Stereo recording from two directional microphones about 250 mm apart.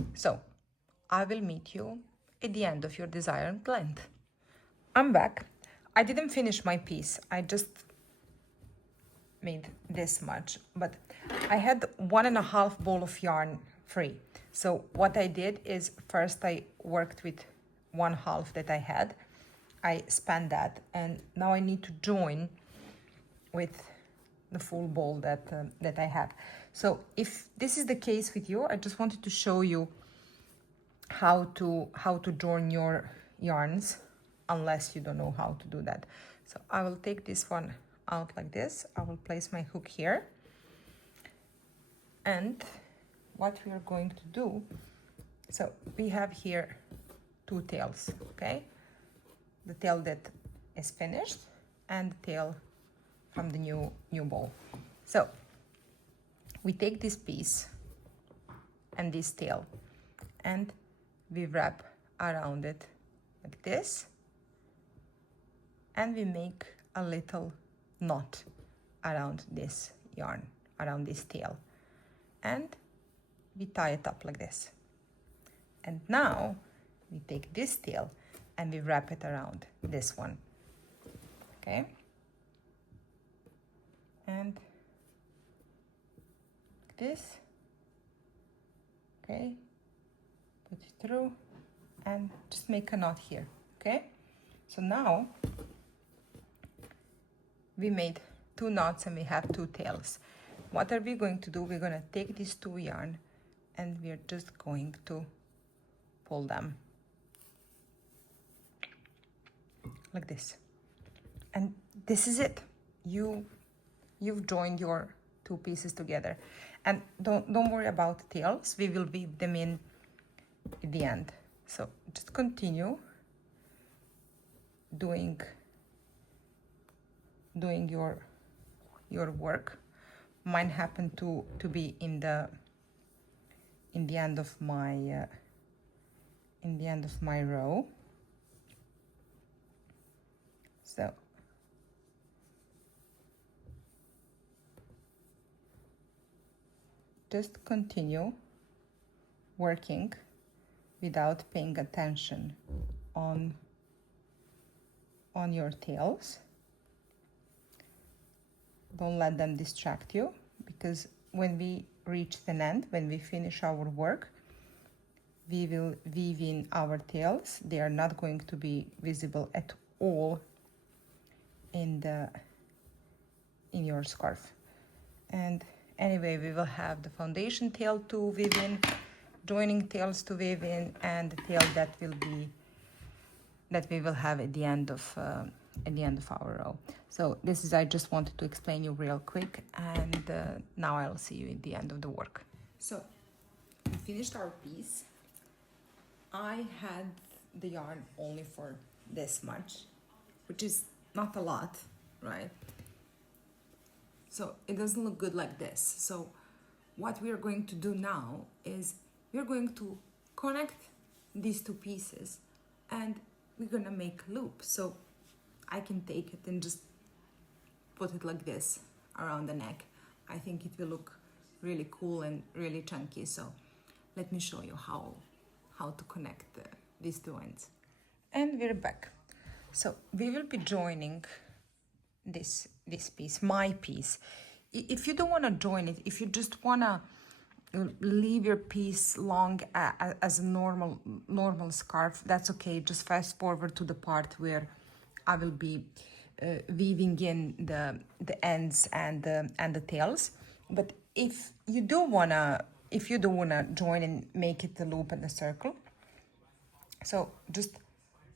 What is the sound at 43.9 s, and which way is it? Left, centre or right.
Speech, right.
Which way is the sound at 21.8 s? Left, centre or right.
Centre.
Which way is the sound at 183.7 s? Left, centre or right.
Centre.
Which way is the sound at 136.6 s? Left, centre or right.
Centre.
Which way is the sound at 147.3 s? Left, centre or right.
Centre.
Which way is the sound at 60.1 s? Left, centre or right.
Centre.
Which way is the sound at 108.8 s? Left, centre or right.
Centre.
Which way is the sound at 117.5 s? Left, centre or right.
Centre.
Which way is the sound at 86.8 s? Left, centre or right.
Centre.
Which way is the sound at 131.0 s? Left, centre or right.
Centre.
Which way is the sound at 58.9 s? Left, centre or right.
Centre.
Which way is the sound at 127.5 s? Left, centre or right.
Centre.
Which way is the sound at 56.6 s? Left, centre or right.
Centre.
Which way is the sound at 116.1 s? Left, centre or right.
Centre.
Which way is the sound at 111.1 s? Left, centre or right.
Centre.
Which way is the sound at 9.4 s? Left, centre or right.
Centre.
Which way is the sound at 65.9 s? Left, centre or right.
Centre.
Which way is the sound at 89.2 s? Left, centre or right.
Centre.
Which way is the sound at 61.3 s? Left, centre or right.
Centre.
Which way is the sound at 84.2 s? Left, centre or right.
Right.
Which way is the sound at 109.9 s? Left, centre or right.
Centre.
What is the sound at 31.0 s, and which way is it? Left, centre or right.
A woman's voice, centre.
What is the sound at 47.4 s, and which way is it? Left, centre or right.
Speech, centre.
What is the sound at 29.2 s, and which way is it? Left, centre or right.
A woman's voice, centre.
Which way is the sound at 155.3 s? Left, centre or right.
Centre.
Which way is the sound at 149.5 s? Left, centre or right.
Centre.